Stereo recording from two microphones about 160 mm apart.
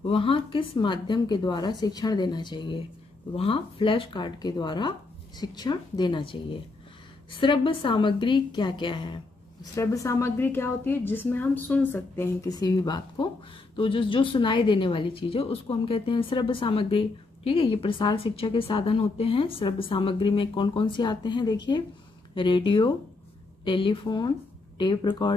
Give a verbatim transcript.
वहाँ किस माध्यम के द्वारा शिक्षण देना चाहिए? वहाँ फ्लैश कार्ड के द्वारा शिक्षण देना चाहिए। श्रव्य सामग्री क्या क्या है? श्रव्य सामग्री क्या होती है? जिसमें हम सुन सकते हैं किसी भी बात को, तो जो जो सुनाई देने वाली चीज है उसको हम कहते हैं श्रव्य सामग्री। ठीक है, ये प्रसार शिक्षा के साधन होते हैं। श्रव्य सामग्री में कौन कौन से आते हैं? देखिए, रेडियो, टेलीफोन, टेप रिकॉर्ड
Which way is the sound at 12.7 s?
25° left (ahead or behind).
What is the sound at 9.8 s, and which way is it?
A woman's voice, 20° left (ahead or behind).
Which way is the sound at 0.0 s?
35° left (ahead or behind).